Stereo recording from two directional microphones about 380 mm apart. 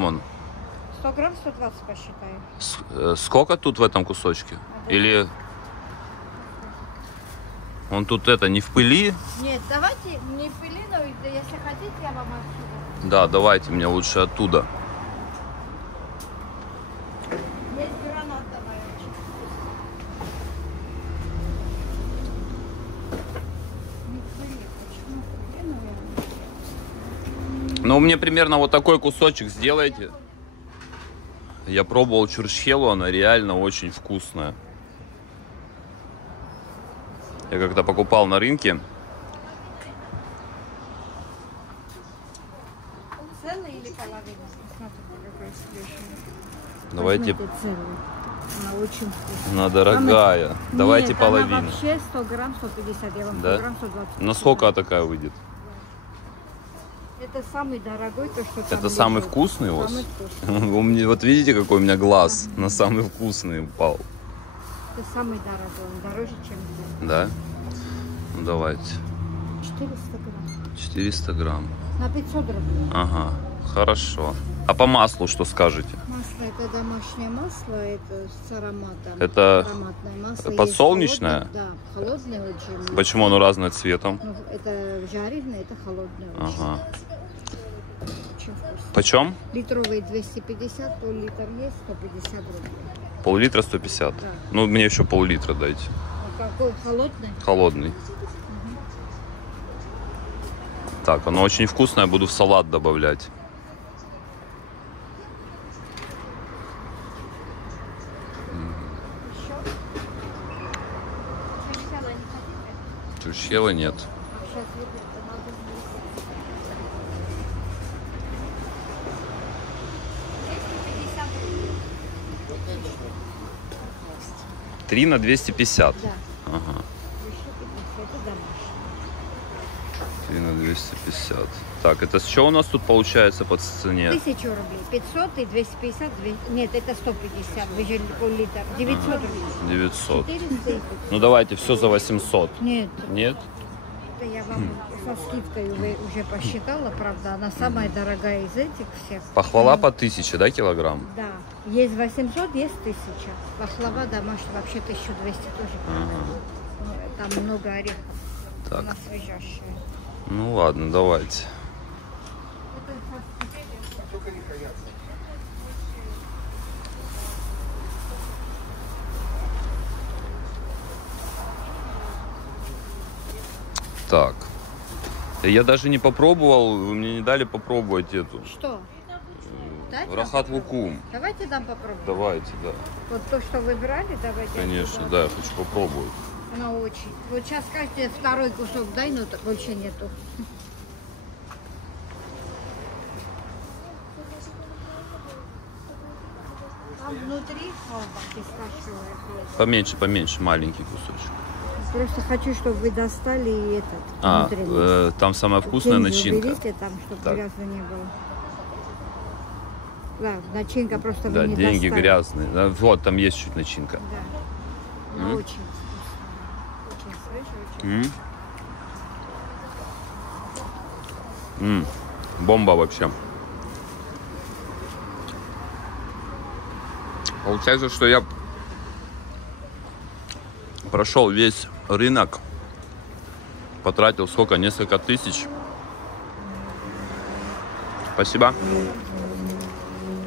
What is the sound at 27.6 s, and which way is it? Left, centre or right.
Speech, centre.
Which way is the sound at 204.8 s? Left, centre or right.
Centre.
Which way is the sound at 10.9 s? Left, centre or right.
Left.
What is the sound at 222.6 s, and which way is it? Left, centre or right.
Speech, centre.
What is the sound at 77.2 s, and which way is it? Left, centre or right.
Speech, right.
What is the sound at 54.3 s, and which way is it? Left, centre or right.
Speech, centre.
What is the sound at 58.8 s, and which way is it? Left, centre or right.
Speech, centre.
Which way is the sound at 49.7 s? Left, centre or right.
Centre.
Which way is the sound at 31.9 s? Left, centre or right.
Centre.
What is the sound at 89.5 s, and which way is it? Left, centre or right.
Speech, right.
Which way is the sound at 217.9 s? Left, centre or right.
Left.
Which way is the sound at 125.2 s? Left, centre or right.
Left.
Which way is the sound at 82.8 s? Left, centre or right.
Centre.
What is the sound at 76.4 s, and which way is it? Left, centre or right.
Speech, right.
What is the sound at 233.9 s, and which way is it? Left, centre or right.
Speech, centre.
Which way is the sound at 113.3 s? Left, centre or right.
Centre.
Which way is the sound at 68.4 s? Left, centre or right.
Centre.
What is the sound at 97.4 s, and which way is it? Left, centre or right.
Speech, centre.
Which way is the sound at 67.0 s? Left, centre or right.
Centre.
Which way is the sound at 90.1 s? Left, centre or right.
Right.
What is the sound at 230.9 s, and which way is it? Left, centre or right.
Speech, centre.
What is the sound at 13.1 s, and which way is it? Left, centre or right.
Speech, centre.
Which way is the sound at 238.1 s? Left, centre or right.
Centre.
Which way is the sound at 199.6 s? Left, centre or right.
Centre.